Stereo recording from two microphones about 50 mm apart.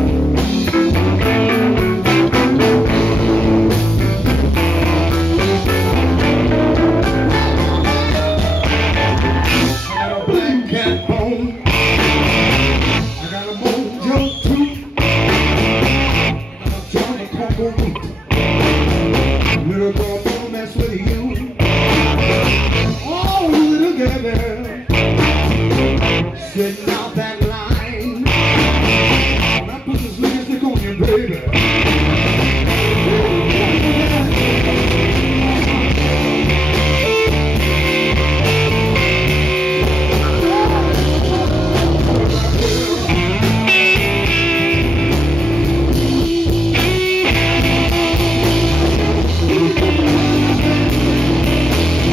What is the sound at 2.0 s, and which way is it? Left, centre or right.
Music, left.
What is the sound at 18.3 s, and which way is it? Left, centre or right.
Music, centre.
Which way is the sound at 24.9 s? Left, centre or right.
Centre.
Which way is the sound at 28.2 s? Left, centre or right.
Centre.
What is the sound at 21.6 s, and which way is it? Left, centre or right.
Music, centre.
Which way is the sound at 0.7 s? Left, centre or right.
Left.